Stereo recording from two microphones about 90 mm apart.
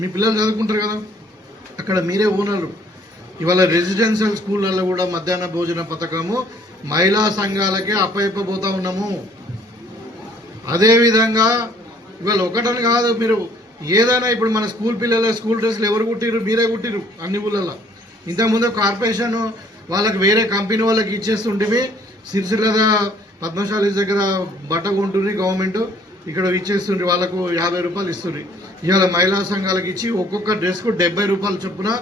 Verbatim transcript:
మీ పిల్లలు చదువుకుంటారు కదా, అక్కడ మీరే ఓనరు. ఇవాళ రెసిడెన్షియల్ స్కూళ్ళల్లో కూడా మధ్యాహ్న భోజన పథకము మహిళా సంఘాలకే అప్పయిపోతా ఉన్నాము. అదేవిధంగా ఇవాళ ఒకటని కాదు, మీరు ఏదైనా ఇప్పుడు మన స్కూల్ పిల్లల స్కూల్ డ్రెస్సులు ఎవరు కుట్టిరు? మీరే కుట్టిరు అన్ని ఊళ్ళల్లో. ఇంతకుముందు కార్పొరేషన్ వాళ్ళకి వేరే కంపెనీ వాళ్ళకి ఇచ్చేస్తుంటే సిరిసిల్ల పద్మశాలి దగ్గర బట్ట కొంటుంది గవర్నమెంట్, ఇక్కడ ఇచ్చేస్తుండ్రి వాళ్ళకు యాభై రూపాయలు ఇస్తుంది. ఇవాళ మహిళా సంఘాలకు ఇచ్చి ఒక్కొక్క డ్రెస్కు డెబ్బై రూపాయలు చొప్పున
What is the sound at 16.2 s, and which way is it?
A man's voice, 40° right (ahead or behind).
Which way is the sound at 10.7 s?
40° right (ahead or behind).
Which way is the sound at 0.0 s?
40° right (ahead or behind).